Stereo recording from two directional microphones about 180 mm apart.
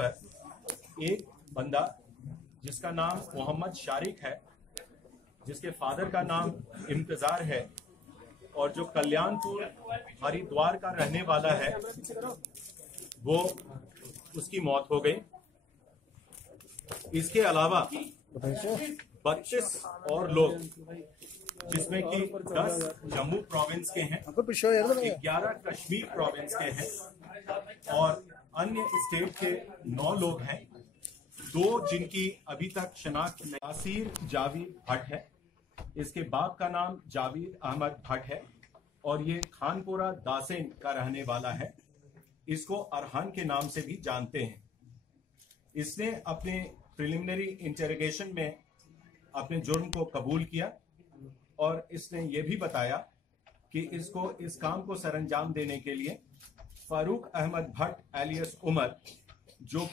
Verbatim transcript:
एक बंदा जिसका नाम मोहम्मद शारिक है, जिसके फादर का नाम इम्तिजार है और जो कल्याणपुर हरिद्वार का रहने वाला है, वो उसकी मौत हो गई। इसके अलावा बत्तीस और लोग, जिसमें कि दस जम्मू प्रोविंस के हैं, ग्यारह कश्मीर प्रोविंस के हैं और अन्य स्टेट के नौ लोग हैं। दो जिनकी अभी तक शनाख्त नहीं। यासीर जावेद भट्ट है, इसके बाप का नाम जावेद अहमद भट्ट है और ये खानपुरा दासेन का रहने वाला है। इसको अरहान के नाम से भी जानते हैं। इसने अपने प्रिलिमिनरी इंटेरोगेशन में अपने जुर्म को कबूल किया और इसने ये भी बताया कि इसको इस काम को सरअंजाम देने के लिए फारूक अहमद भट्ट एलियस उमर, जो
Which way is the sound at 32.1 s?
Centre (ahead or behind).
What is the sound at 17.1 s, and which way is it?
A man's voice, centre (ahead or behind).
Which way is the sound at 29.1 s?
20° right (ahead or behind).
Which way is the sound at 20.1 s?
Centre (ahead or behind).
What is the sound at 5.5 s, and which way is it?
A man's voice, centre (ahead or behind).